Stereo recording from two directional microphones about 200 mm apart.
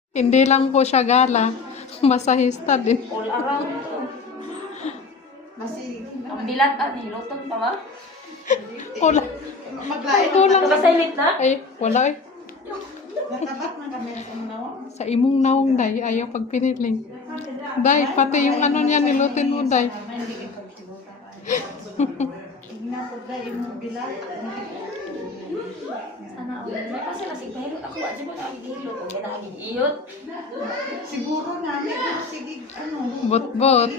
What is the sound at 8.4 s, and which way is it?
A woman's voice, 35° left (ahead or behind).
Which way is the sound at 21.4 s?
35° left (ahead or behind).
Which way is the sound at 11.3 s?
35° left (ahead or behind).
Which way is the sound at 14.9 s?
35° left (ahead or behind).